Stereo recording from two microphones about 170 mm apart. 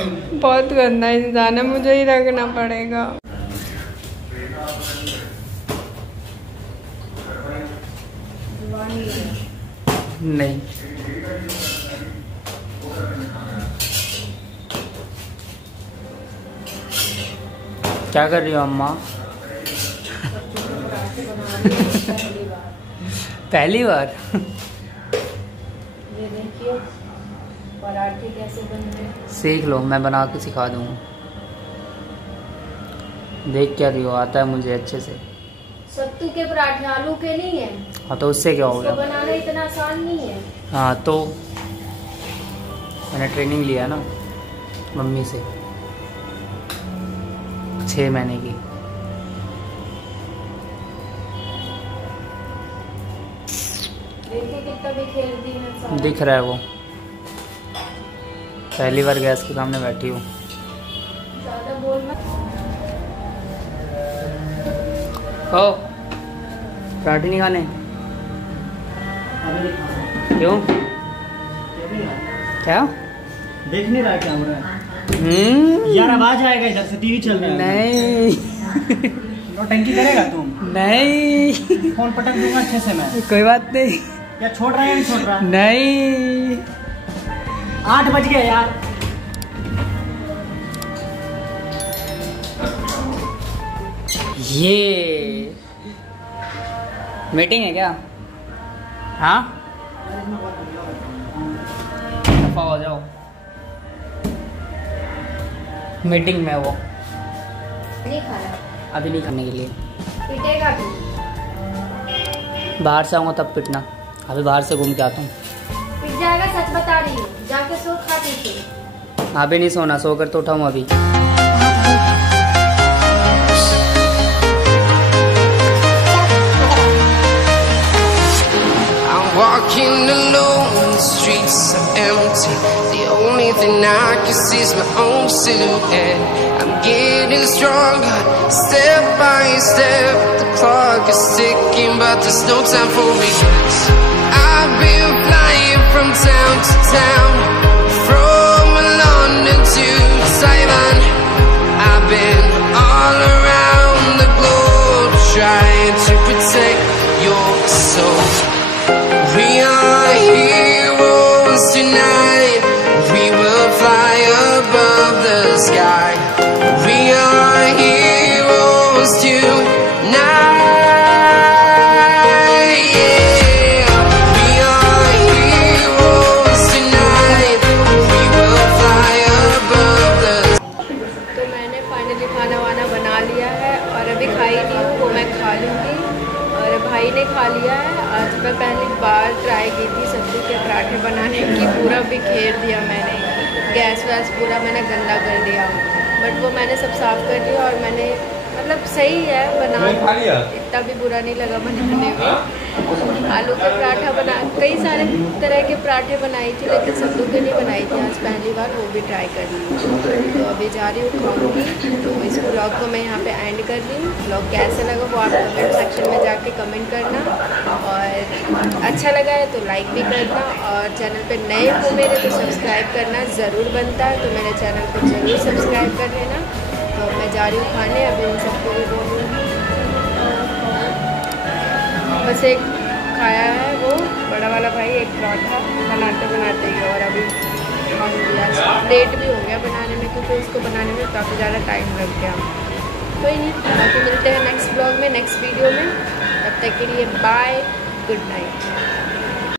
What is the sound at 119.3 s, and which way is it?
Speech, 20° right (ahead or behind).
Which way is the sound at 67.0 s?
15° left (ahead or behind).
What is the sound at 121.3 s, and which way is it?
Music, centre (ahead or behind).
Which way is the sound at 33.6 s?
25° right (ahead or behind).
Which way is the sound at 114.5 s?
35° right (ahead or behind).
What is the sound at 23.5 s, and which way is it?
Speech, centre (ahead or behind).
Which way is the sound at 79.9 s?
Centre (ahead or behind).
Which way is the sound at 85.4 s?
5° right (ahead or behind).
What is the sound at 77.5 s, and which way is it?
Speech, 10° left (ahead or behind).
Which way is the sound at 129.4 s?
Centre (ahead or behind).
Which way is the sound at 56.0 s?
25° right (ahead or behind).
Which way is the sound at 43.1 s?
10° left (ahead or behind).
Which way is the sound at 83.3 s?
15° right (ahead or behind).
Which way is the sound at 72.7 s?
10° left (ahead or behind).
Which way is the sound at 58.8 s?
10° left (ahead or behind).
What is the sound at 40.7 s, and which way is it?
Speech, 5° left (ahead or behind).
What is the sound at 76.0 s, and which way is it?
A man's voice, 40° right (ahead or behind).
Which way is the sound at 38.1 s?
20° right (ahead or behind).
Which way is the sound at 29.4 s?
20° right (ahead or behind).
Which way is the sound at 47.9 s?
Centre (ahead or behind).